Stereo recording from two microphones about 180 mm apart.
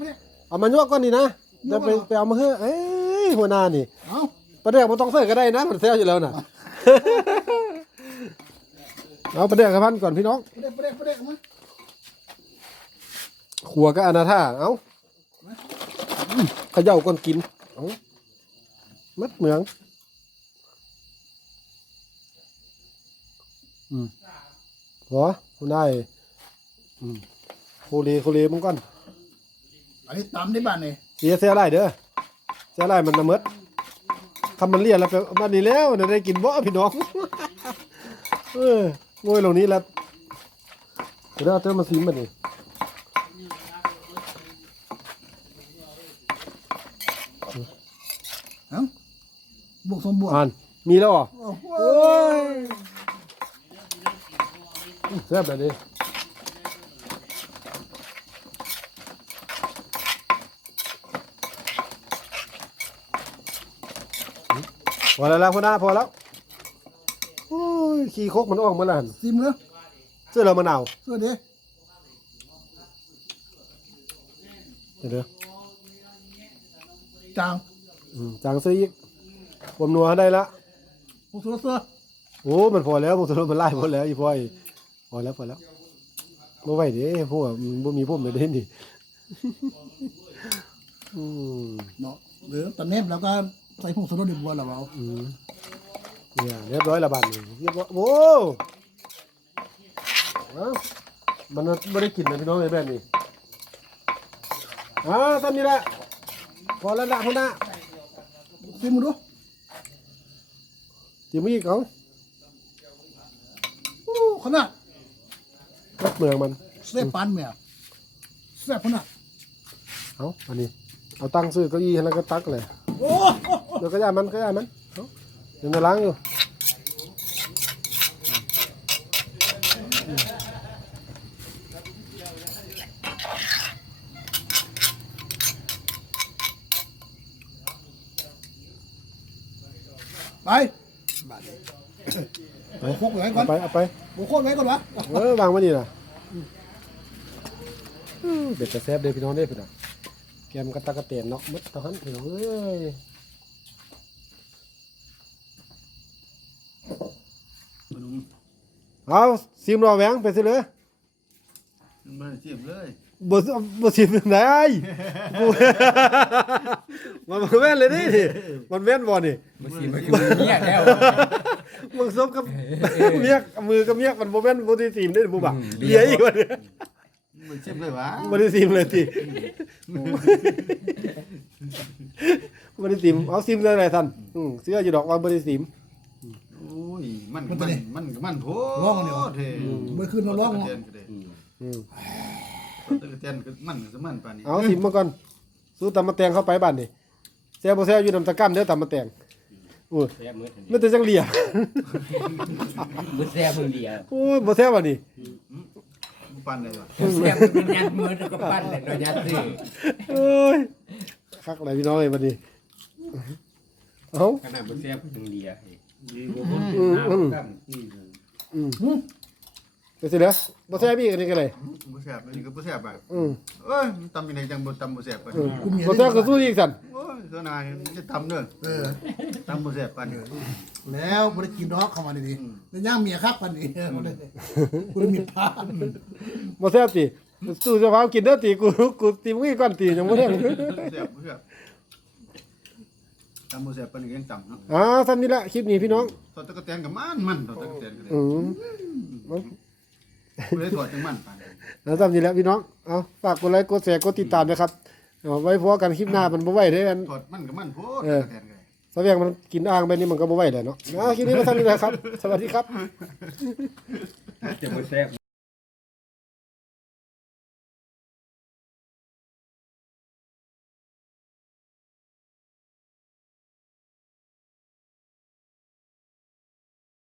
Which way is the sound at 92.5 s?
30° right (ahead or behind).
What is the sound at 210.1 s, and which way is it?
Speech, centre (ahead or behind).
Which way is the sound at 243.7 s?
10° left (ahead or behind).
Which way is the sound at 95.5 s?
Centre (ahead or behind).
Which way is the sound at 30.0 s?
10° right (ahead or behind).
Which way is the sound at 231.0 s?
45° right (ahead or behind).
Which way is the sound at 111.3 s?
Centre (ahead or behind).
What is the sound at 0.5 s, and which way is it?
Speech, centre (ahead or behind).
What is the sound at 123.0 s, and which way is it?
Speech, 35° left (ahead or behind).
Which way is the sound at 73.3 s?
15° right (ahead or behind).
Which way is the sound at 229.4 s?
5° left (ahead or behind).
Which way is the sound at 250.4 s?
Centre (ahead or behind).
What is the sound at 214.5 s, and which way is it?
Speech, 50° left (ahead or behind).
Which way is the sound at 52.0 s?
5° right (ahead or behind).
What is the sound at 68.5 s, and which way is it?
Speech, 15° left (ahead or behind).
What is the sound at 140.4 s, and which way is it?
Speech, 15° right (ahead or behind).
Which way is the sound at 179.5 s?
Centre (ahead or behind).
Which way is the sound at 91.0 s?
10° right (ahead or behind).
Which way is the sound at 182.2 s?
5° right (ahead or behind).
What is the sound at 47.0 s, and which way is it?
Dishes, centre (ahead or behind).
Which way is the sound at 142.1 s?
35° right (ahead or behind).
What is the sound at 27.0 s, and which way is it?
Cricket, 15° right (ahead or behind).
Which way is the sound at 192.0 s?
50° right (ahead or behind).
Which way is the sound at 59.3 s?
Centre (ahead or behind).